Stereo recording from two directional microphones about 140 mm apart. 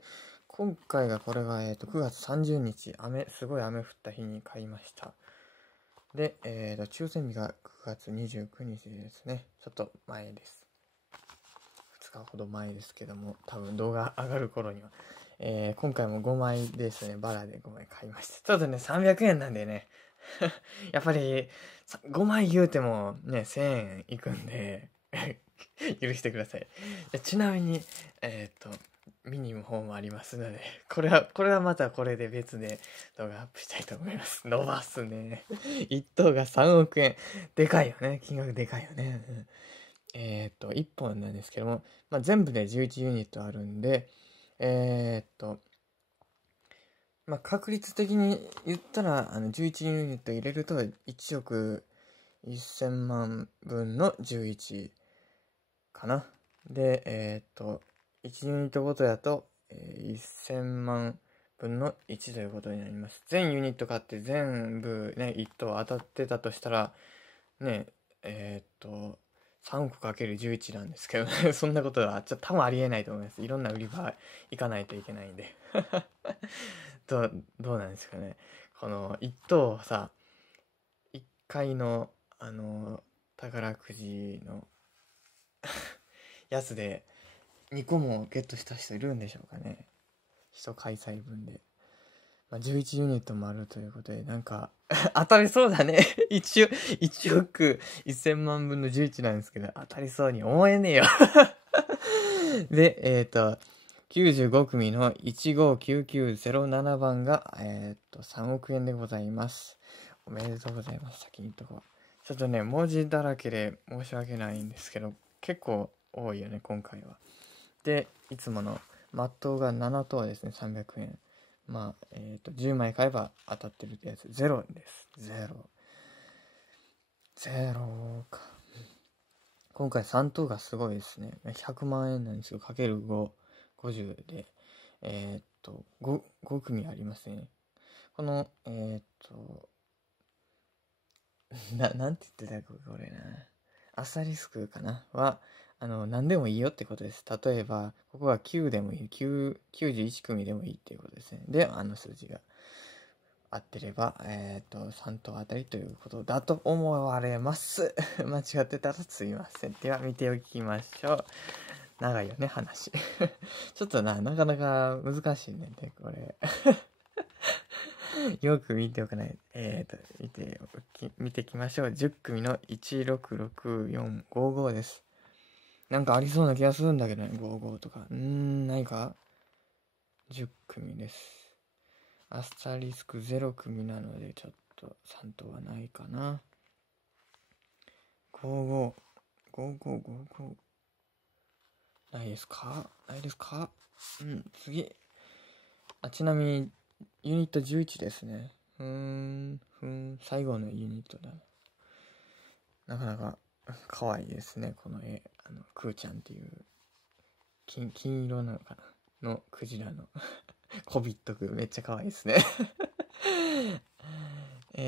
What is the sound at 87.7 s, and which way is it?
Speech, 90° right.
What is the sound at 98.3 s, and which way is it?
Speech, 15° right (ahead or behind).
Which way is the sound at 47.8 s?
25° right (ahead or behind).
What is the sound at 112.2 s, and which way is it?
Speech, 15° right (ahead or behind).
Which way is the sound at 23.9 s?
5° right (ahead or behind).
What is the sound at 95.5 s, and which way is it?
Speech, 10° right (ahead or behind).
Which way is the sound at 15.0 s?
35° right (ahead or behind).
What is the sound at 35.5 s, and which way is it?
Speech, 30° right (ahead or behind).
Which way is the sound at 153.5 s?
30° right (ahead or behind).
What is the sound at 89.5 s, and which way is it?
Speech, 20° right (ahead or behind).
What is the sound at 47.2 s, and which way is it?
Speech, 15° right (ahead or behind).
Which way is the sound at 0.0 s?
25° right (ahead or behind).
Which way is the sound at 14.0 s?
10° right (ahead or behind).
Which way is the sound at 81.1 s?
5° right (ahead or behind).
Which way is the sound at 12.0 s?
20° right (ahead or behind).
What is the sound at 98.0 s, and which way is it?
Speech, centre (ahead or behind).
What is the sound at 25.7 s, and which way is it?
Speech, 5° left (ahead or behind).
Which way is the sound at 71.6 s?
5° right (ahead or behind).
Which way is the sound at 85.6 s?
Centre (ahead or behind).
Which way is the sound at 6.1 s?
20° right (ahead or behind).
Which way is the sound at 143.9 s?
25° right (ahead or behind).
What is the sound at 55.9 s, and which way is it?
Speech, 20° right (ahead or behind).